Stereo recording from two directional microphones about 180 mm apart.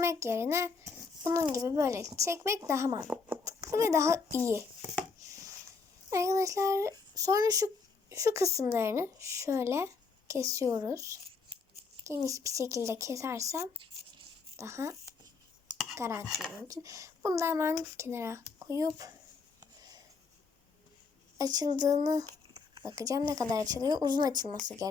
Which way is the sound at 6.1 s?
15° right (ahead or behind).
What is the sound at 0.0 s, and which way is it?
Speech, 15° right (ahead or behind).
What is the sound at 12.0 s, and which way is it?
Speech, 15° right (ahead or behind).